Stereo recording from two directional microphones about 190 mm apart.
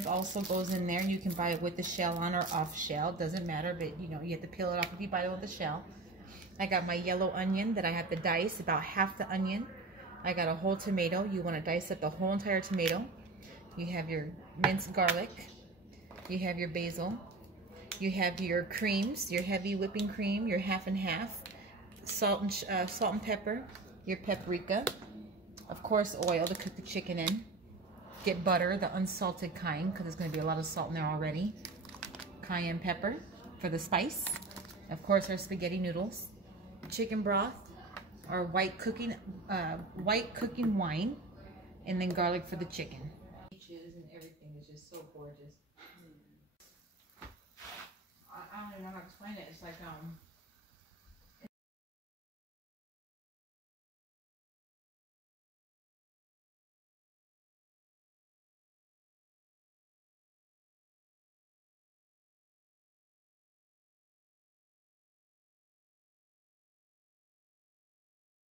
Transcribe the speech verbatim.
also goes in there. You can buy it with the shell on or off shell, doesn't matter, but you know, you have to peel it off if you buy it with the shell. I got my yellow onion that I have to dice, about half the onion. I got a whole tomato. You want to dice up the whole entire tomato. You have your minced garlic. You have your basil. You have your creams, your heavy whipping cream, your half and half, salt and uh, salt and pepper, your paprika, of course oil to cook the chicken in. Get butter, the unsalted kind, because there's going to be a lot of salt in there already. Cayenne pepper for the spice. Of course, our spaghetti noodles. Chicken broth, our white cooking, uh, white cooking wine, and then garlic for the chicken. Peaches and everything is just so gorgeous. Mm. I, I don't even know how to explain it. It's like um.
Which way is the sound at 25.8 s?
45° right (ahead or behind).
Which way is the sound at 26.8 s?
55° right (ahead or behind).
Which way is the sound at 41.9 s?
55° right (ahead or behind).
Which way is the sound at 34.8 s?
50° right (ahead or behind).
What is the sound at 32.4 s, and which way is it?
A woman's voice, 50° right (ahead or behind).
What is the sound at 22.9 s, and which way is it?
A woman's voice, 50° right (ahead or behind).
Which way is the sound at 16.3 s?
50° right (ahead or behind).